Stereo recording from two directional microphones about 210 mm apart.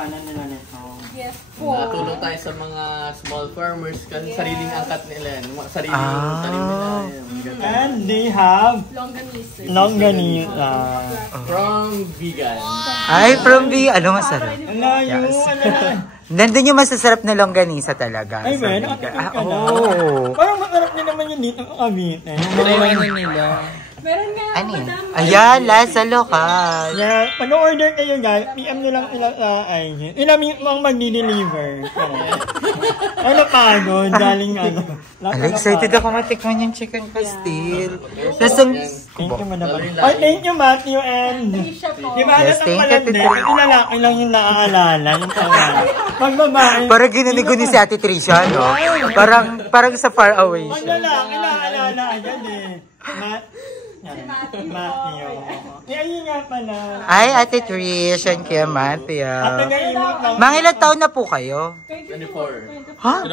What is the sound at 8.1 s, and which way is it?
A woman's voice, 50° left (ahead or behind).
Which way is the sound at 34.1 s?
10° left (ahead or behind).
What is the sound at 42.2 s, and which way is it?
A man's voice, 45° left (ahead or behind).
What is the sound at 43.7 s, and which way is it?
A man's voice, 50° left (ahead or behind).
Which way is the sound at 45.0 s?
Centre (ahead or behind).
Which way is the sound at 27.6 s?
35° left (ahead or behind).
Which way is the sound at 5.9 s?
5° left (ahead or behind).